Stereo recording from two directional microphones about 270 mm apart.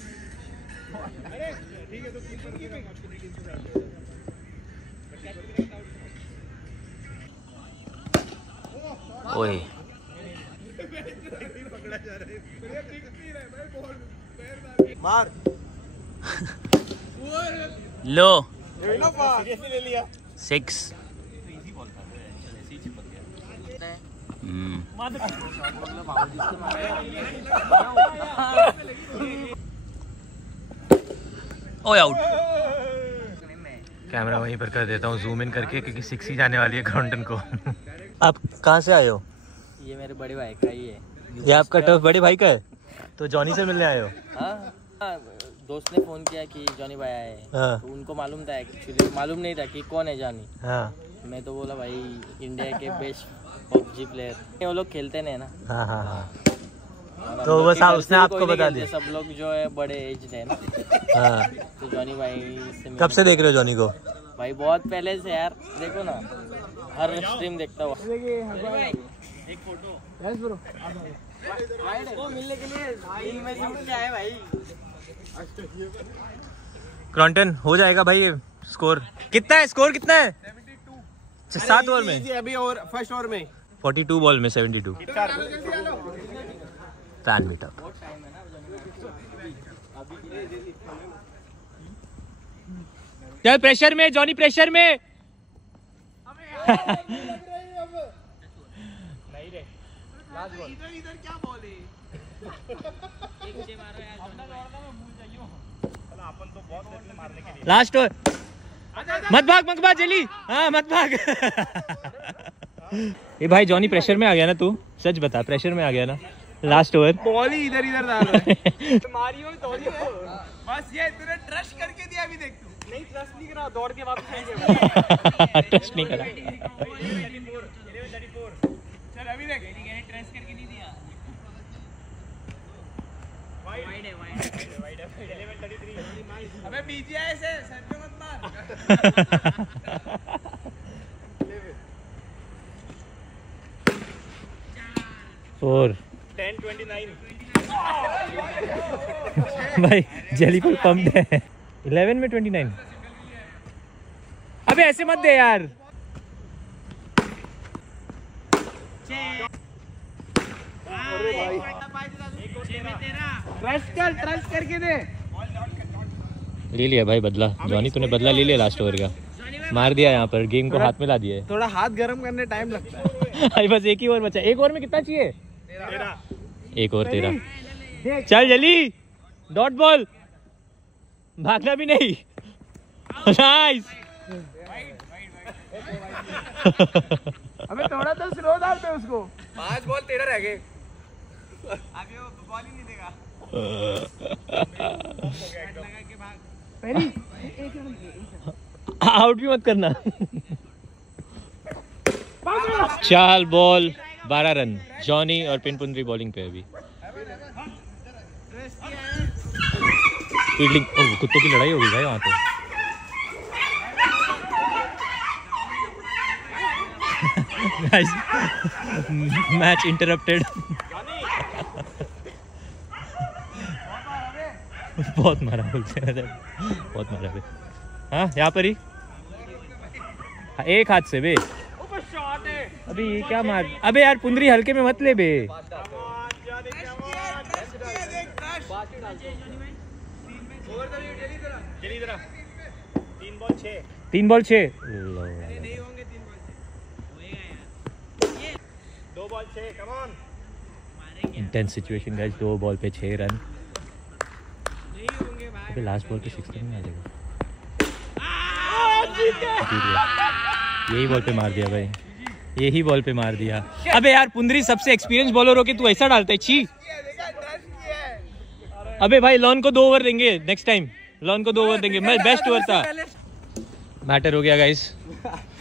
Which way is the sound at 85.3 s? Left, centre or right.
Left.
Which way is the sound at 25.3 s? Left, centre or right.
Centre.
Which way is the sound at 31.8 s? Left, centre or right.
Centre.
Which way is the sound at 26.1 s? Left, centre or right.
Right.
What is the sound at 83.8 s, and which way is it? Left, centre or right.
Speech, centre.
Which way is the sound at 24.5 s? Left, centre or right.
Centre.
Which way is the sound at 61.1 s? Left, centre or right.
Right.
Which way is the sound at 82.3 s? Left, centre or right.
Centre.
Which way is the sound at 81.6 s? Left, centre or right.
Centre.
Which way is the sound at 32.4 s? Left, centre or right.
Right.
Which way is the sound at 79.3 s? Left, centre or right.
Centre.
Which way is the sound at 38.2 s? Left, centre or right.
Centre.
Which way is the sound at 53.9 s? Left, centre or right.
Centre.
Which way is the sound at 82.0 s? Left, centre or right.
Right.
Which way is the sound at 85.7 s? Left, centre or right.
Left.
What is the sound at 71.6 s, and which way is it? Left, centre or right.
Speech, right.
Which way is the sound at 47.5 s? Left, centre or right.
Centre.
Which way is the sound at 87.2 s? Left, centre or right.
Centre.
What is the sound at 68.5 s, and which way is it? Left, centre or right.
Speech, right.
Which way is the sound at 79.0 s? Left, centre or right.
Right.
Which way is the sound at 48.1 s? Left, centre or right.
Centre.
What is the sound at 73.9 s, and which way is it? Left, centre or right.
Speech, centre.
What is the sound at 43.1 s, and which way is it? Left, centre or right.
Speech, centre.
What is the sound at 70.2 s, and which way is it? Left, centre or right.
Speech, centre.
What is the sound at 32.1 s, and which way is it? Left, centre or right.
A man's voice, right.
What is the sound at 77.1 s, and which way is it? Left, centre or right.
Speech, centre.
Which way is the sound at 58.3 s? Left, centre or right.
Centre.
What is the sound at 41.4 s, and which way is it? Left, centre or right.
A man's voice, centre.